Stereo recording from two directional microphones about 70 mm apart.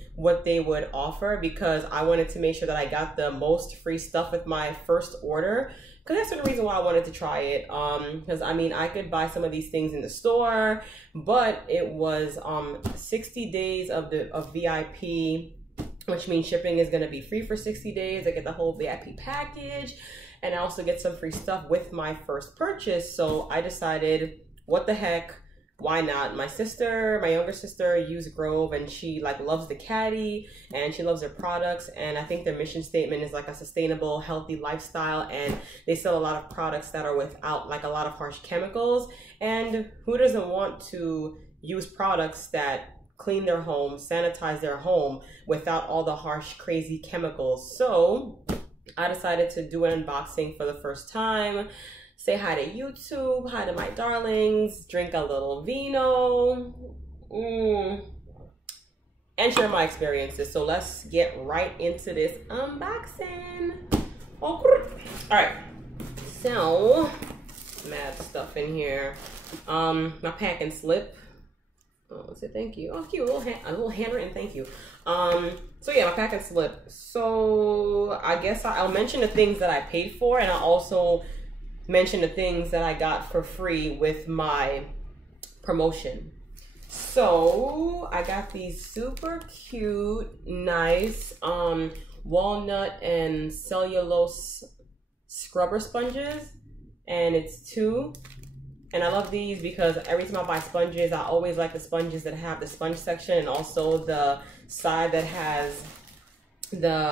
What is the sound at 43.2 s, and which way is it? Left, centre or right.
Speech, centre.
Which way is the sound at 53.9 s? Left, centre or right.
Centre.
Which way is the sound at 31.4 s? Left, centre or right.
Right.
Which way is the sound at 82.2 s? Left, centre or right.
Centre.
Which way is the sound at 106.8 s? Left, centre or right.
Right.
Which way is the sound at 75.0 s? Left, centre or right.
Right.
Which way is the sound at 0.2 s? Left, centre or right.
Right.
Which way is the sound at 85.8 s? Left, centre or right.
Right.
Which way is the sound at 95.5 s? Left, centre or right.
Centre.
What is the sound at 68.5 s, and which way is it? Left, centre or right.
Speech, right.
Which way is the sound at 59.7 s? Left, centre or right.
Right.